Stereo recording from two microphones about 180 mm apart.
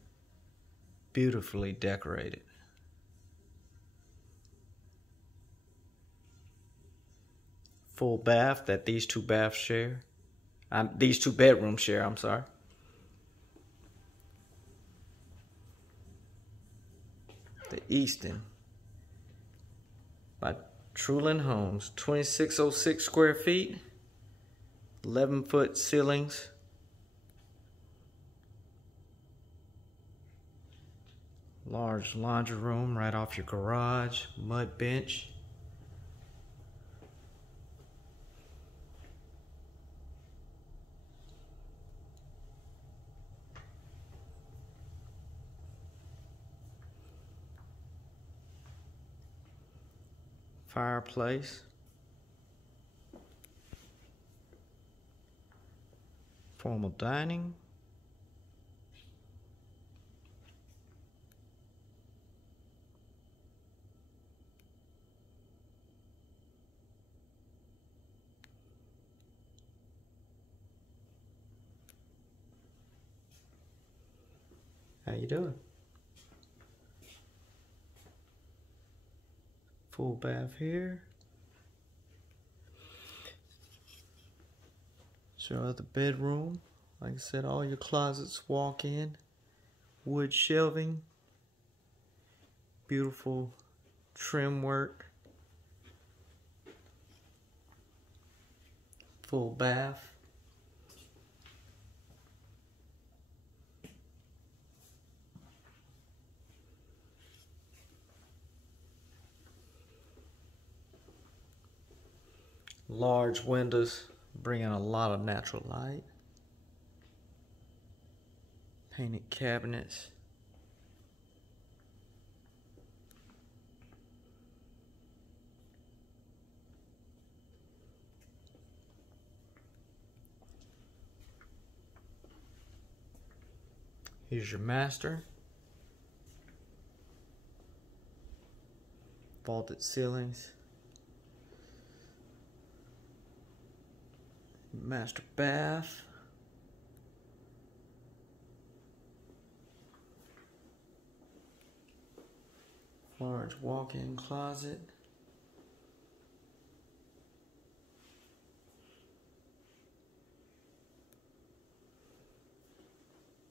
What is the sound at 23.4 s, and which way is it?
Speech, 10° right (ahead or behind).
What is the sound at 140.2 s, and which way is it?
Speech, 15° right (ahead or behind).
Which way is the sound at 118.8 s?
20° right (ahead or behind).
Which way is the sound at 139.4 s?
20° right (ahead or behind).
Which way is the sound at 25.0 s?
5° right (ahead or behind).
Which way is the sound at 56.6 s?
5° left (ahead or behind).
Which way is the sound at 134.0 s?
5° left (ahead or behind).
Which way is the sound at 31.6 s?
10° left (ahead or behind).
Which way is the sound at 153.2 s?
20° right (ahead or behind).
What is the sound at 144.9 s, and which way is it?
Speech, 15° right (ahead or behind).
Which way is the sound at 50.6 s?
5° left (ahead or behind).